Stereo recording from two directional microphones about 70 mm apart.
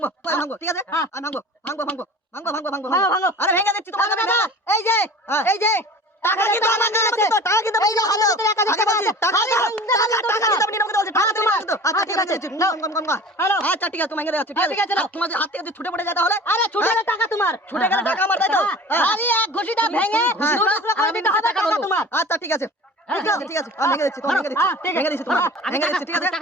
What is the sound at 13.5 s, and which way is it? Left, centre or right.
A man's voice, left.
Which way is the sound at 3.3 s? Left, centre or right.
Left.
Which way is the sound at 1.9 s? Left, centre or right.
Left.